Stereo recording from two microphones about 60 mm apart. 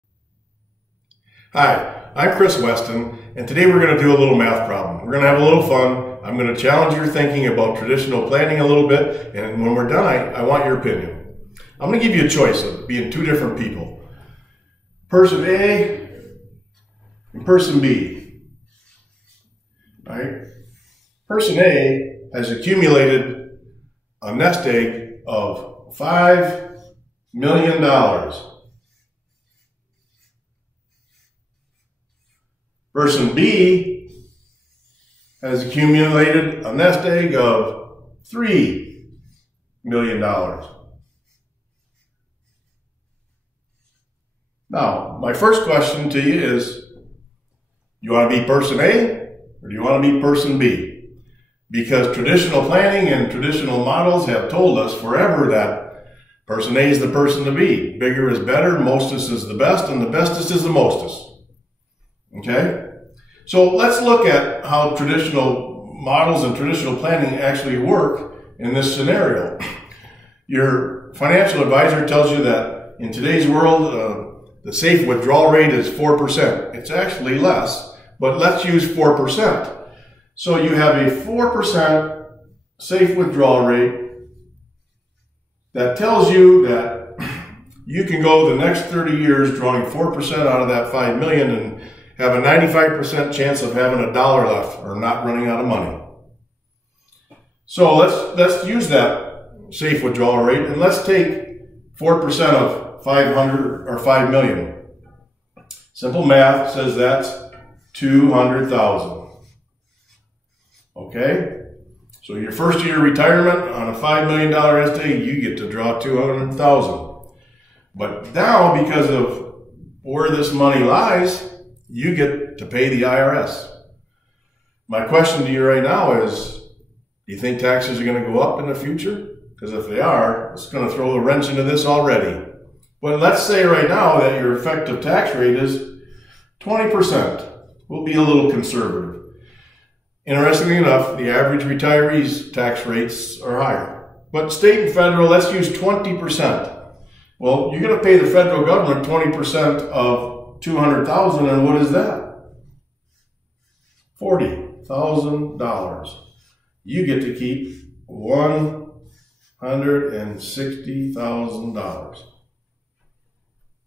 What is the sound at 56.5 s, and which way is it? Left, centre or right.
A man's voice, centre.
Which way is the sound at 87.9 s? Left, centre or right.
Centre.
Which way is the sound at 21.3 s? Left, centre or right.
Centre.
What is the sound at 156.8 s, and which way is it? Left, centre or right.
A man's voice, centre.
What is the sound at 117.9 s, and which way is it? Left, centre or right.
Speech, centre.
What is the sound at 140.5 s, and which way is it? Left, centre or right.
Speech, centre.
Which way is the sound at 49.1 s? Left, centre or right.
Centre.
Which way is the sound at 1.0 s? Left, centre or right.
Centre.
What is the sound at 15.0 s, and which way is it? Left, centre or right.
A man's voice, centre.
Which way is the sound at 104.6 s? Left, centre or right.
Centre.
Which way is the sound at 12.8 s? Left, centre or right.
Centre.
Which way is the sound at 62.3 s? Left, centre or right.
Centre.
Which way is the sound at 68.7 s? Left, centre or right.
Centre.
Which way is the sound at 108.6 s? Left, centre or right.
Centre.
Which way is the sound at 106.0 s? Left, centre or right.
Centre.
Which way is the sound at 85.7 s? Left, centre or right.
Centre.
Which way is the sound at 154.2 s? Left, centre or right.
Centre.